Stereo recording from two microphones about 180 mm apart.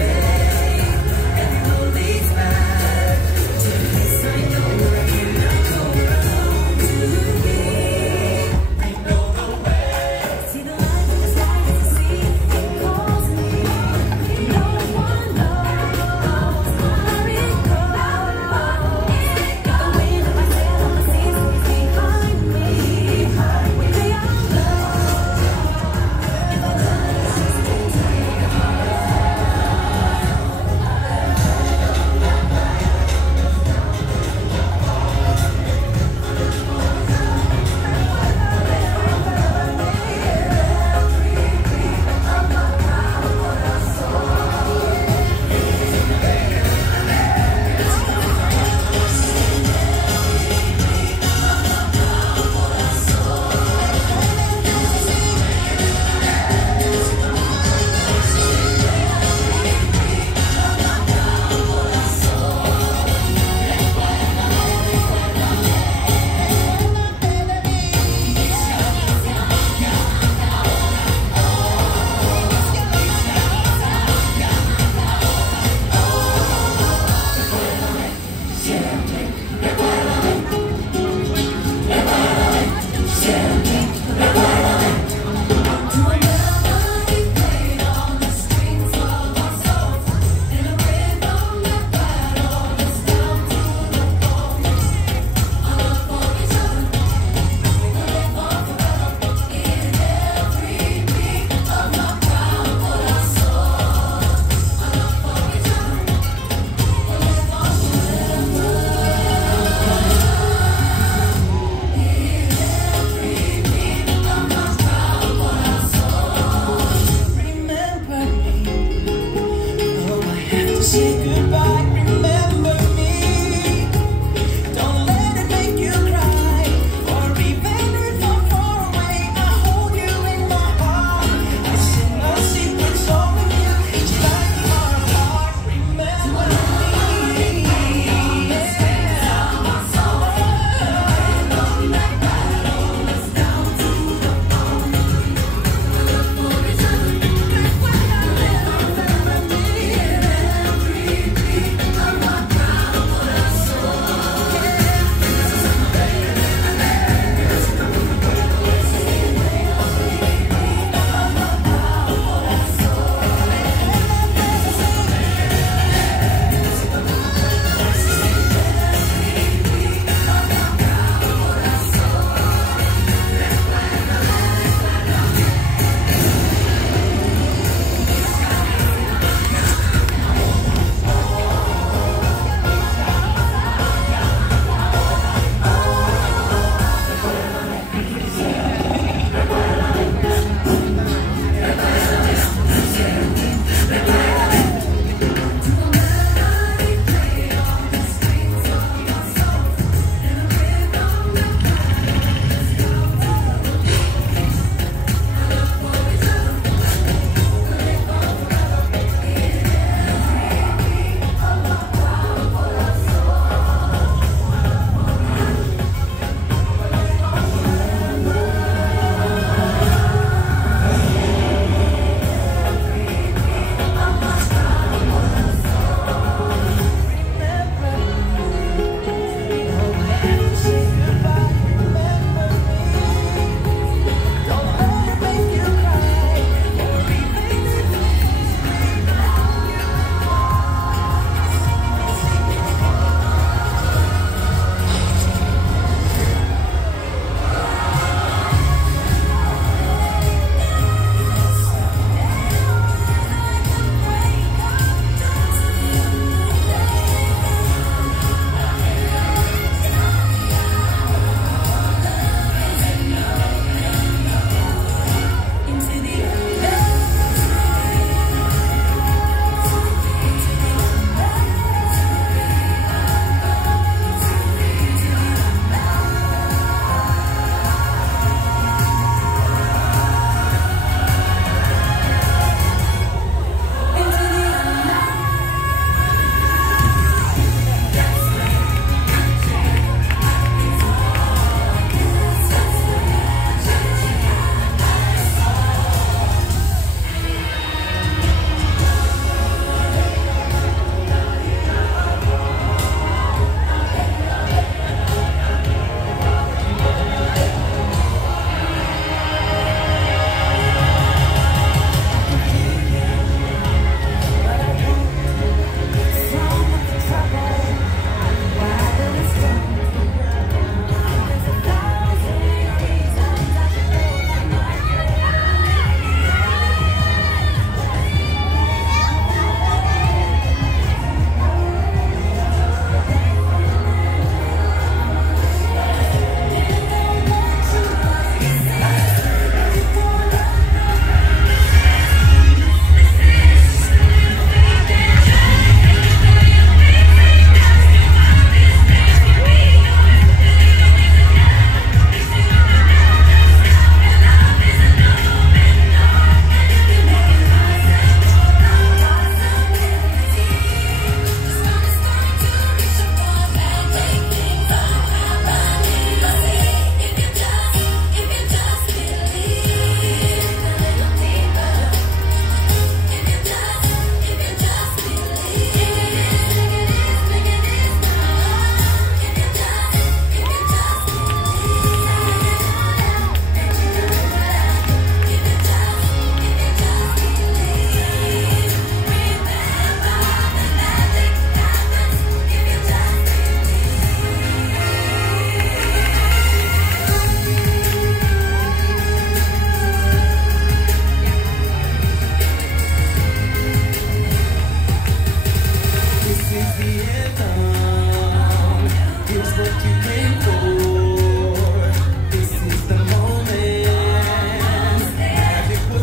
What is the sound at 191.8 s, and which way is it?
Music, 55° left (ahead or behind).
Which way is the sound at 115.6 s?
45° left (ahead or behind).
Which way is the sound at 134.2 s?
45° left (ahead or behind).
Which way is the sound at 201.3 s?
60° left (ahead or behind).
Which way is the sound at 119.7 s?
45° left (ahead or behind).